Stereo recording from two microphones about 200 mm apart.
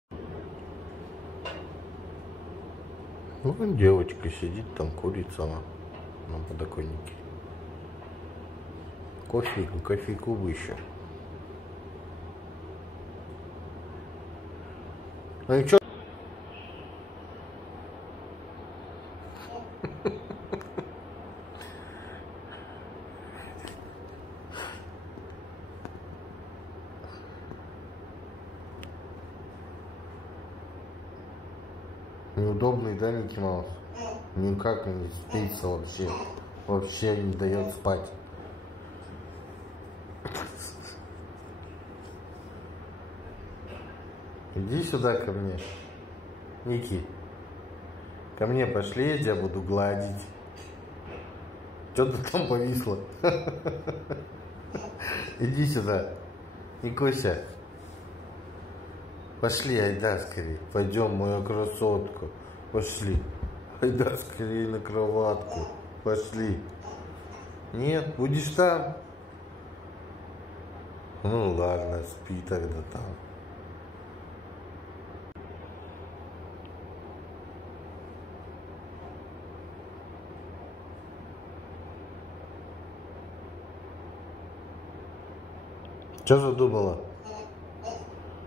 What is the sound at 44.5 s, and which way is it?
A man's voice, 15° left (ahead or behind).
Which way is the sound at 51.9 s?
15° left (ahead or behind).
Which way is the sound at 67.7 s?
15° left (ahead or behind).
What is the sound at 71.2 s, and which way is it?
A man's voice, 15° left (ahead or behind).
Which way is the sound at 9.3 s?
10° left (ahead or behind).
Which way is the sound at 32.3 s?
20° left (ahead or behind).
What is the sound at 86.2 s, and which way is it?
A man's voice, 15° left (ahead or behind).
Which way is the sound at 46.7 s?
10° left (ahead or behind).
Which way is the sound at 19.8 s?
20° left (ahead or behind).